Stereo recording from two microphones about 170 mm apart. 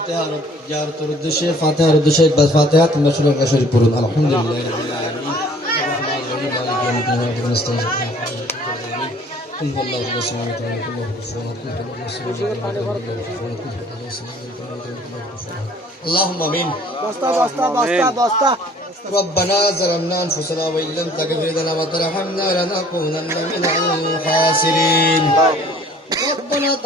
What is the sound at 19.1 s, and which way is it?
A man's voice, 65° left (ahead or behind).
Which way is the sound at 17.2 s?
15° right (ahead or behind).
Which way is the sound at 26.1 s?
20° right (ahead or behind).